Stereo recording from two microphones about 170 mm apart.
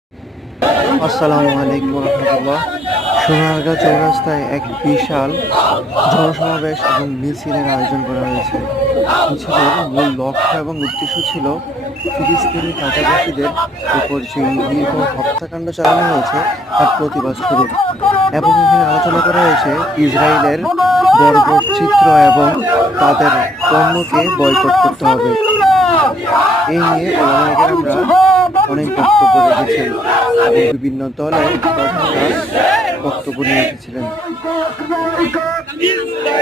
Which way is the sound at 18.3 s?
Centre (ahead or behind).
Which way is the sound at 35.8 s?
30° left (ahead or behind).